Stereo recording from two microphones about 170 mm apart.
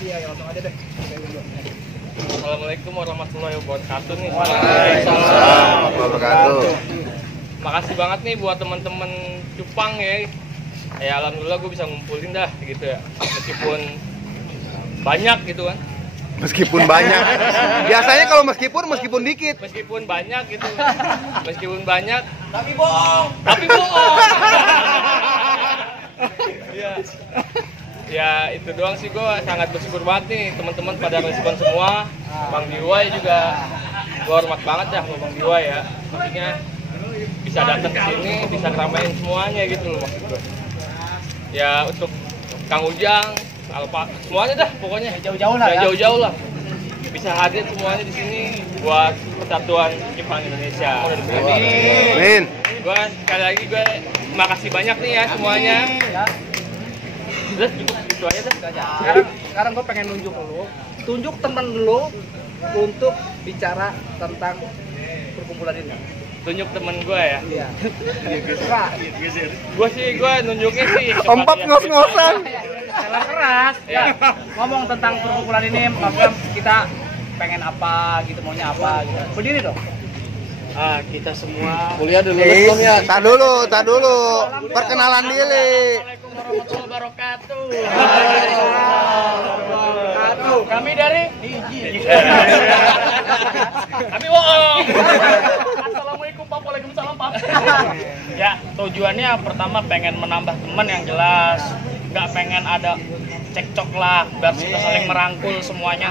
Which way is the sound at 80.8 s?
15° right (ahead or behind).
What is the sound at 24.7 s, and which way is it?
Laughter, 50° right (ahead or behind).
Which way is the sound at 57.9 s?
45° right (ahead or behind).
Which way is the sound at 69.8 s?
5° right (ahead or behind).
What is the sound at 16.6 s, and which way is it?
Speech, 25° right (ahead or behind).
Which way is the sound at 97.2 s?
Centre (ahead or behind).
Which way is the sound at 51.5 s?
10° left (ahead or behind).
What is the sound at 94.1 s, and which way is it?
Speech, 5° left (ahead or behind).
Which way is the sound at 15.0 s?
5° right (ahead or behind).